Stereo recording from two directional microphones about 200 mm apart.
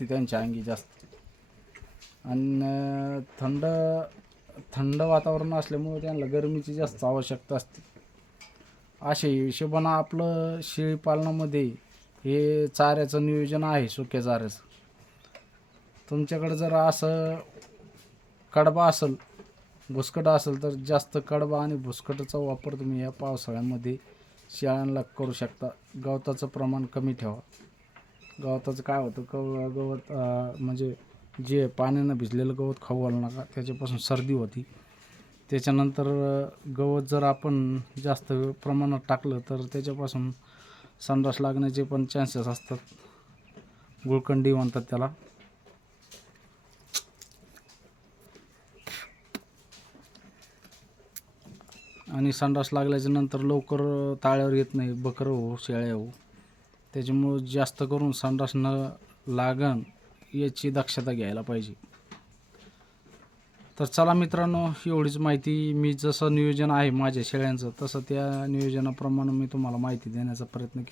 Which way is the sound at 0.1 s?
5° right (ahead or behind).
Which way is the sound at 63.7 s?
Centre (ahead or behind).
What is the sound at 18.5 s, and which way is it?
Speech, 5° right (ahead or behind).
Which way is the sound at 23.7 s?
5° right (ahead or behind).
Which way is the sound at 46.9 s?
55° right (ahead or behind).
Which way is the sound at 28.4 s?
5° right (ahead or behind).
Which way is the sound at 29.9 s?
25° right (ahead or behind).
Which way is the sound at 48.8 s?
60° right (ahead or behind).